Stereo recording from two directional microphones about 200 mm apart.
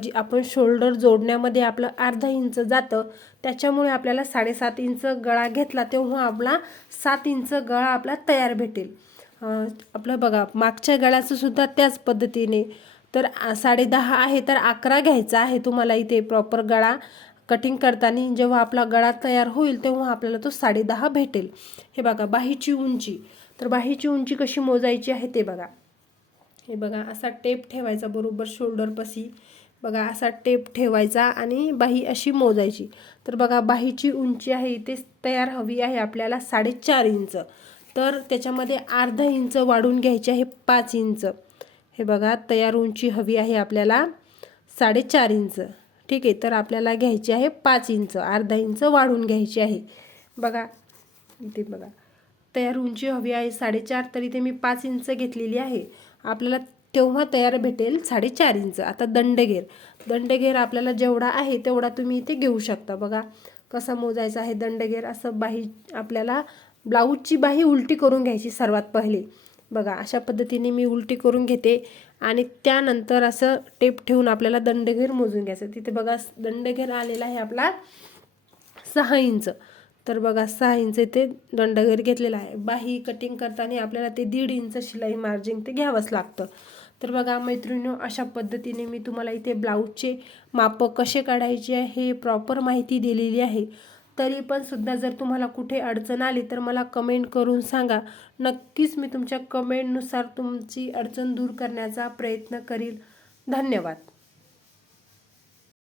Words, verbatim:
जी आपण शोल्डर जोडण्यामध्ये आपलं अर्धा इंच जातं, त्याच्यामुळे आपल्याला साडेसात इंच गळा घेतला तेव्हा आपला सात इंच गळा आपला तयार भेटेल। आपलं बघा मागच्या गळ्याचं सुद्धा त्याच पद्धतीने, तर साडे दहा आहे तर अकरा घ्यायचा आहे तुम्हाला इथे प्रॉपर गळा कटिंग करताना। जेव्हा आपला गळा तयार होईल तेव्हा आपल्याला तो साडे दहा भेटेल। हे बघा बाहीची उंची, तर बाहीची उंची कशी मोजायची आहे ते बघा। हे बघा असा टेप ठेवायचा बरोबर शोल्डरपाशी, बघा असा टेप ठेवायचा आणि बाही अशी मोजायची। तर बघा बाहीची उंची आहे इथे तयार हवी आहे आपल्याला साडेचार इंच, तर त्याच्यामध्ये अर्धा इंच वाढून घ्यायचे आहे पाच इंच। हे बघा तयार उंची हवी आहे आपल्याला साडेचार इंच, ठीक आहे, तर आपल्याला घ्यायची आहे पाच इंच, अर्धा इंच वाढून घ्यायची आहे। बघा इथे बघा तयार उंची हवी आहे साडेचार, तर इथे मी पाच इंच घेतलेली आहे, आपल्याला तेव्हा तयार भेटेल साडेचार इंच। आता दंडगेर, दंडगेर आपल्याला जेवढा आहे तेवढा तुम्ही इथे घेऊ शकता। बघा कसा मोजायचा आहे दंडगेर, असं बाही आपल्याला ब्लाऊजची बाही उलटी करून घ्यायची सर्वात पहिले। बघा अशा पद्धतीने मी उलटी करून घेते आणि त्यानंतर असं टेप ठेवून आपल्याला दंडगेर मोजून घ्यायचं। तिथे बघा दंडगेर आलेला आहे आपला सहा इंच, तर बघा सहा इंच इथे दंडगेर घेतलेला आहे। बाही कटिंग करताना आपल्याला ते दीड इंच शिलाई मार्जिन ते घ्यावंच लागतं। तर बघा मैत्रिणींनो अशा पद्धतीने मी तुम्हाला इथे ब्लाऊजचे माप कसे काढायचे आहे हे प्रॉपर माहिती दिलेली आहे। तरी पण सुद्धा जर तुम्हाला कुठे अडचण आली तर मला कमेंट करून सांगा, नक्कीच मी तुमच्या कमेंटनुसार तुमची अडचण दूर करण्याचा प्रयत्न करील। धन्यवाद।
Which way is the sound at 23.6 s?
15° left (ahead or behind).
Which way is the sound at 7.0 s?
10° left (ahead or behind).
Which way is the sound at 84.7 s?
15° left (ahead or behind).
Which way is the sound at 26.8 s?
30° left (ahead or behind).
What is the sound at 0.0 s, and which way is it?
Speech, 25° left (ahead or behind).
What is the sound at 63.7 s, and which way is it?
A woman's voice, 15° left (ahead or behind).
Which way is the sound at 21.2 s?
25° left (ahead or behind).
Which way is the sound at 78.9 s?
20° left (ahead or behind).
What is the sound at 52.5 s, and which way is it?
A woman's voice, centre (ahead or behind).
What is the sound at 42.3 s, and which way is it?
A woman's voice, 30° left (ahead or behind).